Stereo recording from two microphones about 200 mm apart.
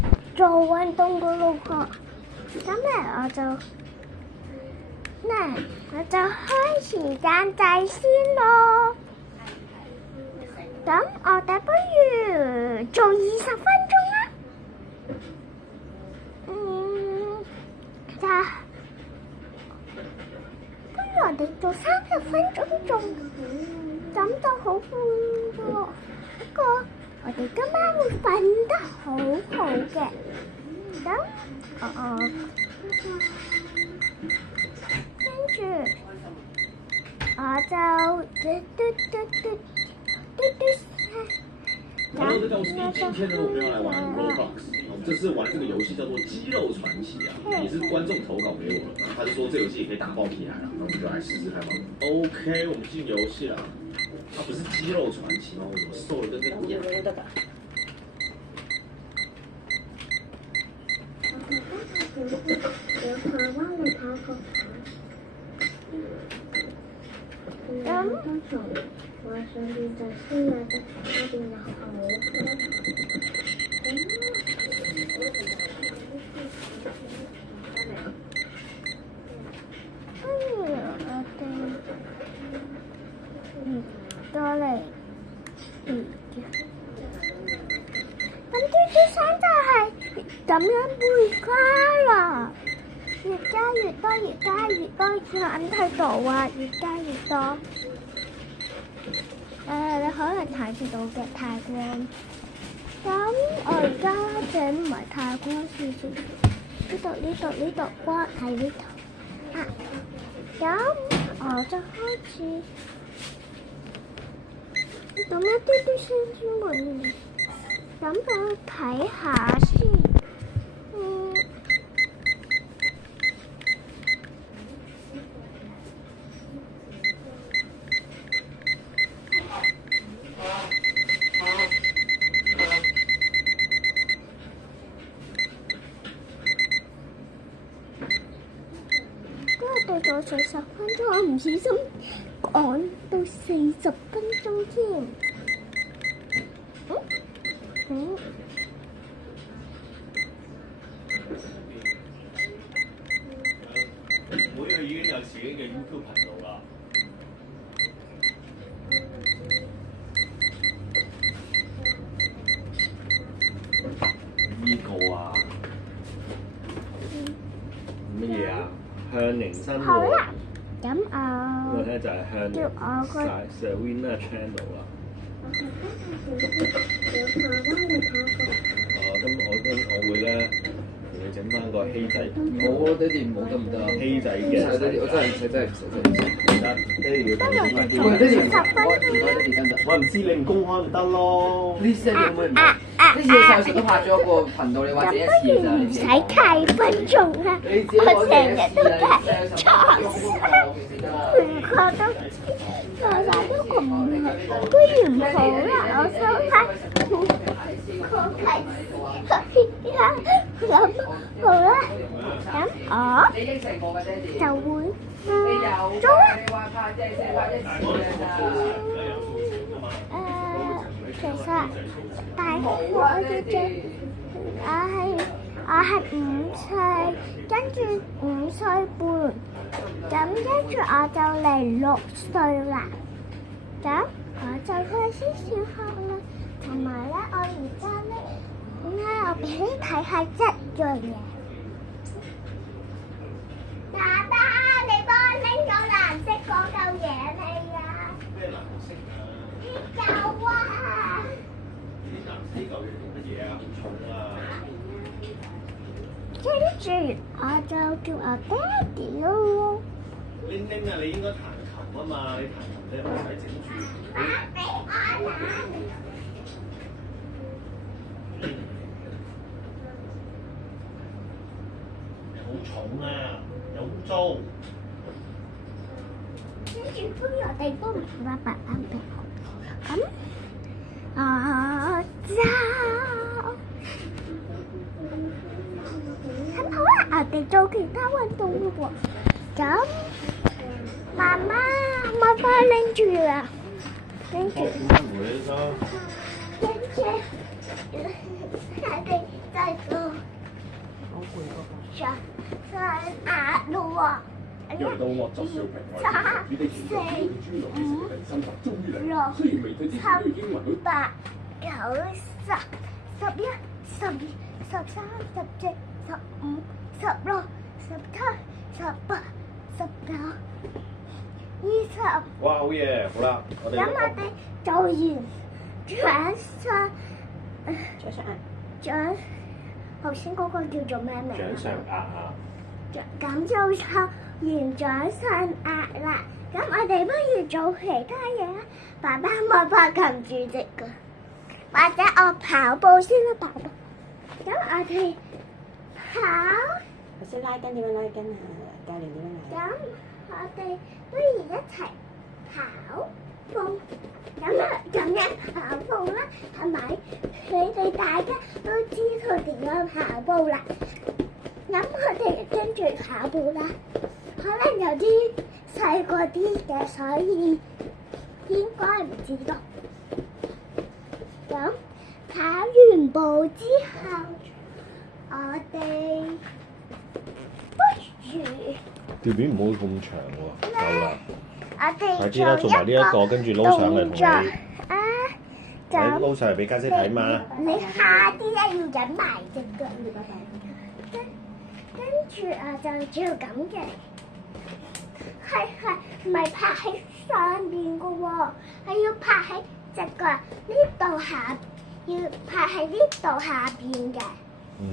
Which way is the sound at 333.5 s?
10° right (ahead or behind).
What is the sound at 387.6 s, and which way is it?
A child's voice, 10° right (ahead or behind).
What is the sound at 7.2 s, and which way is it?
Child singing, 5° right (ahead or behind).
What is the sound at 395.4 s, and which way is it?
A child's voice, 10° right (ahead or behind).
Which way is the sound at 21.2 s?
10° right (ahead or behind).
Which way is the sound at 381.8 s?
5° left (ahead or behind).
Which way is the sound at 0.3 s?
5° right (ahead or behind).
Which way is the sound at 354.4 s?
15° right (ahead or behind).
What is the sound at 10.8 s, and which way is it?
Speech, 10° right (ahead or behind).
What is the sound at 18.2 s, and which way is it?
A child's voice, 5° right (ahead or behind).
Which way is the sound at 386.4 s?
40° right (ahead or behind).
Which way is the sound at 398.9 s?
5° right (ahead or behind).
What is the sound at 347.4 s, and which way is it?
A woman's voice, 30° right (ahead or behind).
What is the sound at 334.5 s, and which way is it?
A child's voice, 10° right (ahead or behind).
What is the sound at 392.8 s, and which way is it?
A child's voice, 5° right (ahead or behind).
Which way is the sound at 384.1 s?
5° right (ahead or behind).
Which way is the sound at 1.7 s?
25° right (ahead or behind).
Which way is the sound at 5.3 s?
10° right (ahead or behind).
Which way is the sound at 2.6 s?
10° right (ahead or behind).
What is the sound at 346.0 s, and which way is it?
Wail, 10° right (ahead or behind).